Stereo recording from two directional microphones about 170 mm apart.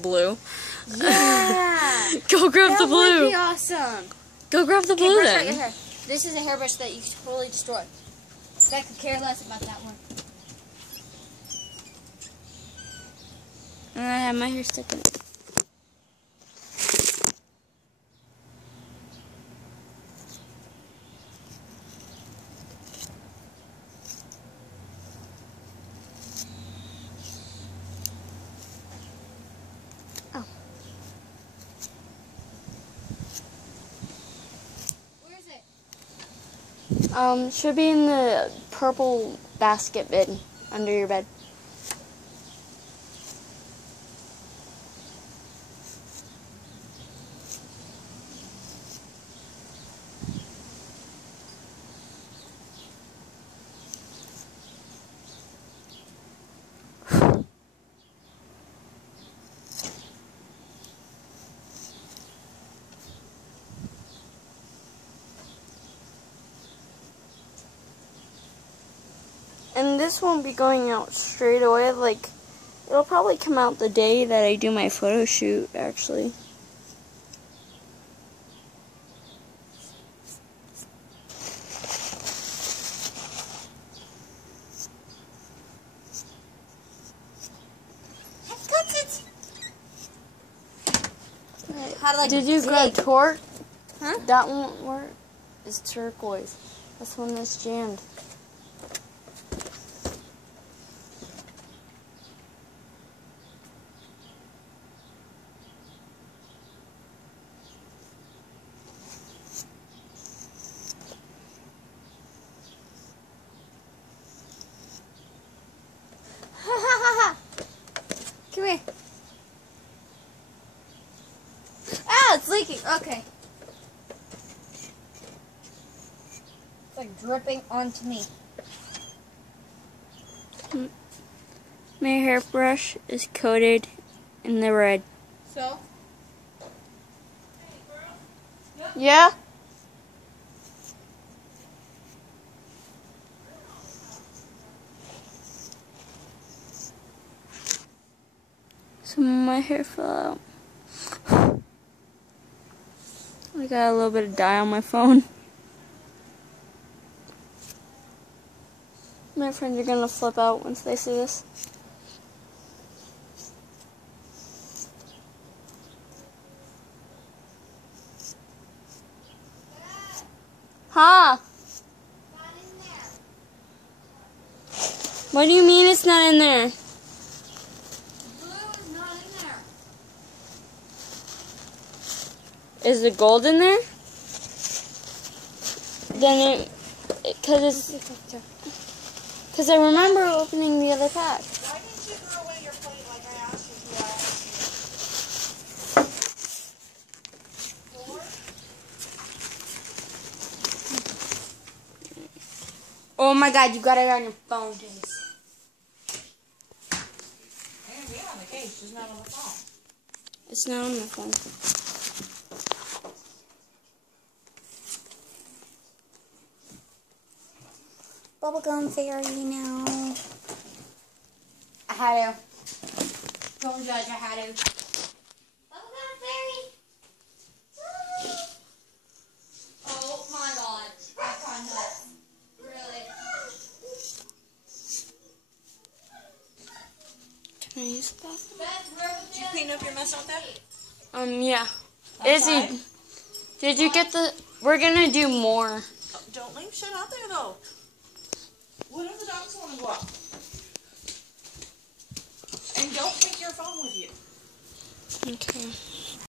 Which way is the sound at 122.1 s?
10° left (ahead or behind).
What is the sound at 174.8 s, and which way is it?
Speech, 25° left (ahead or behind).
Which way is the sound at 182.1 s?
25° left (ahead or behind).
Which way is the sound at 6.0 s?
25° right (ahead or behind).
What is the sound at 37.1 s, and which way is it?
A woman's voice, centre (ahead or behind).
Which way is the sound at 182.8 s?
20° left (ahead or behind).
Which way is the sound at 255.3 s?
Centre (ahead or behind).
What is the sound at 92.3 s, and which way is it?
Speech, 20° left (ahead or behind).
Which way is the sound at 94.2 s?
10° left (ahead or behind).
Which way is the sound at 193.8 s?
45° left (ahead or behind).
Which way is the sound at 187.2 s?
30° left (ahead or behind).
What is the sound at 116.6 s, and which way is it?
Babbling, 25° left (ahead or behind).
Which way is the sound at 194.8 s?
30° left (ahead or behind).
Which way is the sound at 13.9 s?
Centre (ahead or behind).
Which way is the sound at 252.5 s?
60° right (ahead or behind).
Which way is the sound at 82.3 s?
25° left (ahead or behind).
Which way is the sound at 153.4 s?
5° left (ahead or behind).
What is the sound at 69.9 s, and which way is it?
Speech, 15° left (ahead or behind).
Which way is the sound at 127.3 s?
25° right (ahead or behind).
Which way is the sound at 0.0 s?
10° right (ahead or behind).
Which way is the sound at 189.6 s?
20° left (ahead or behind).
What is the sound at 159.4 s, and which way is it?
Speech, 15° left (ahead or behind).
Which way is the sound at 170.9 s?
10° left (ahead or behind).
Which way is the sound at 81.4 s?
45° left (ahead or behind).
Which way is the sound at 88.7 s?
45° right (ahead or behind).